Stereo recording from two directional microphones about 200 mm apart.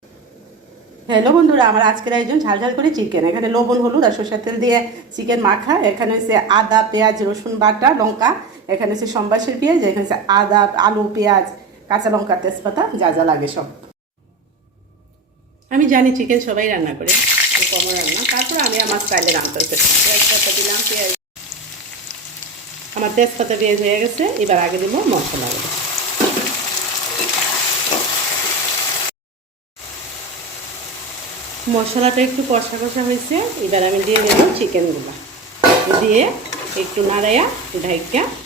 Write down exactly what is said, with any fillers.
Hello বন্ধুরা, আমার আজকের আয়োজন ঝাল ঝাল করে চিকেন। এখানে লবণ হলুদ আর সরষের তেল দিয়ে চিকেন মাখা। এখানে হচ্ছে আদা পেঁয়াজ রসুন বাটা লঙ্কা, এখানে হচ্ছে সম্বাসের পেঁয়াজ, এখানে হচ্ছে আদা আলু পেঁয়াজ কাঁচা লঙ্কা তেজপাতা যা যা লাগে সব। আমি জানি চিকেন সবাই রান্না করে, কম রান্না, তারপর আমি আমার স্টাইলে রান্না করতে তেজপাতা দিলাম, পেঁয়াজ আমার তেজপাতা পেঁয়াজ হয়ে গেছে। এবার আগে দিব মশলা। মশলাটা একটু কষা কষা হয়েছে, এবার আমি দিয়ে দেবো চিকেনগুলো, দিয়ে একটু নাড়াইয়া ঢাইকা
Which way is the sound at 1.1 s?
20° right (ahead or behind).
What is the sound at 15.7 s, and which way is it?
A woman's voice, 40° right (ahead or behind).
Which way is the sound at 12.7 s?
25° right (ahead or behind).